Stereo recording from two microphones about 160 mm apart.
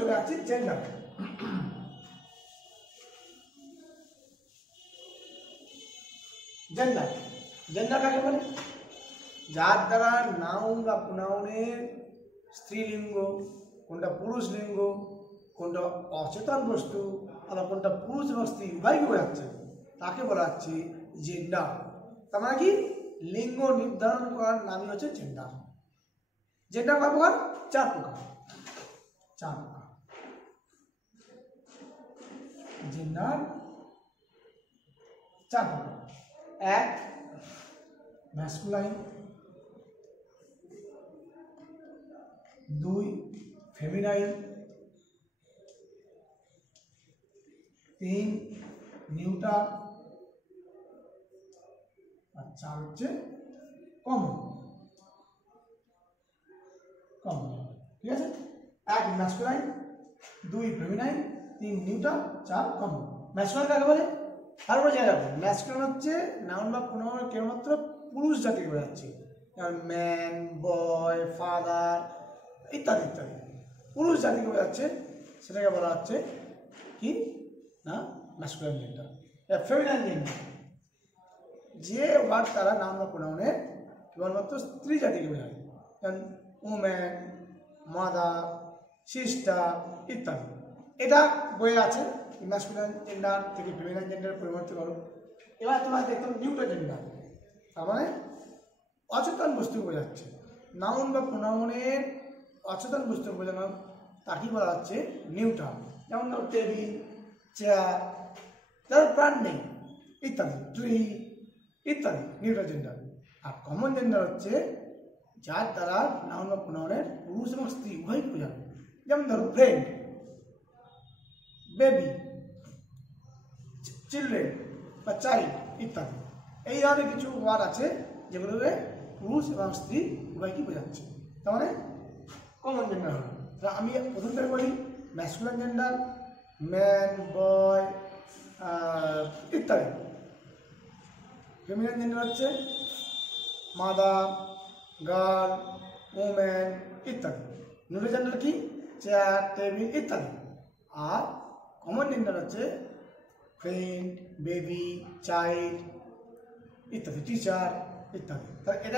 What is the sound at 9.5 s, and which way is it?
A woman's voice, centre (ahead or behind).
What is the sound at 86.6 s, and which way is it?
Mantra, 5° left (ahead or behind).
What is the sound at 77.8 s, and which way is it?
A man's voice, centre (ahead or behind).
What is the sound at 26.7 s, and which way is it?
Speech, centre (ahead or behind).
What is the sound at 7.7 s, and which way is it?
Speech, centre (ahead or behind).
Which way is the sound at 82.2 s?
5° left (ahead or behind).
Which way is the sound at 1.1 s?
Centre (ahead or behind).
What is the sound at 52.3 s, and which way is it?
Speech, centre (ahead or behind).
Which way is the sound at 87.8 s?
10° left (ahead or behind).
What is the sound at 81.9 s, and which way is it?
A man's voice, 25° left (ahead or behind).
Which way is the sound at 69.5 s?
10° left (ahead or behind).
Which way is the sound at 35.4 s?
Centre (ahead or behind).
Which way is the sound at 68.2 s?
5° left (ahead or behind).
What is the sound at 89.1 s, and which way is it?
Mantra, 5° left (ahead or behind).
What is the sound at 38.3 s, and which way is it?
Speech, centre (ahead or behind).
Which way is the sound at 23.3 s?
Centre (ahead or behind).